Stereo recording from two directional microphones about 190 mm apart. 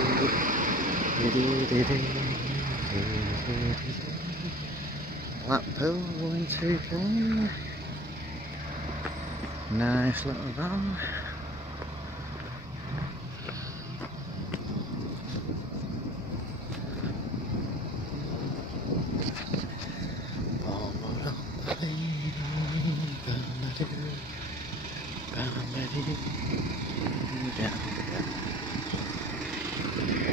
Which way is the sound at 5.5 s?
15° right (ahead or behind).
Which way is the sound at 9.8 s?
10° right (ahead or behind).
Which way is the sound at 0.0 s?
50° right (ahead or behind).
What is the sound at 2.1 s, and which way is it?
Vehicle, 45° right (ahead or behind).